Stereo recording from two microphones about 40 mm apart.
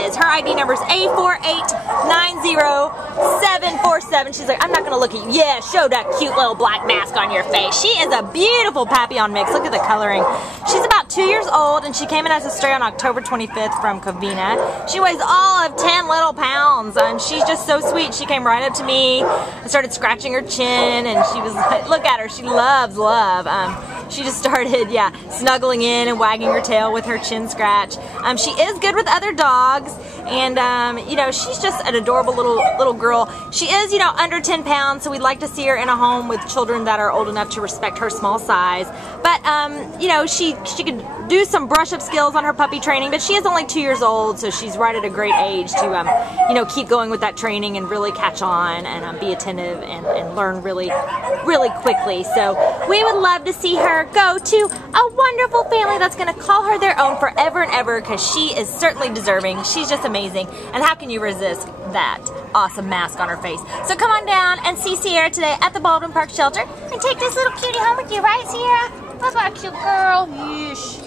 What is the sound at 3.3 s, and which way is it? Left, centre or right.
Dog, right.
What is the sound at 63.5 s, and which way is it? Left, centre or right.
A woman's voice, centre.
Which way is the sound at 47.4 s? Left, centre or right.
Right.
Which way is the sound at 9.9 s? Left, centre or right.
Centre.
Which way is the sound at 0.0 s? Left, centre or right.
Centre.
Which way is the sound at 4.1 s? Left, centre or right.
Right.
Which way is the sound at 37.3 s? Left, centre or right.
Centre.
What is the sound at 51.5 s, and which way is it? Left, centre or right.
Speech, centre.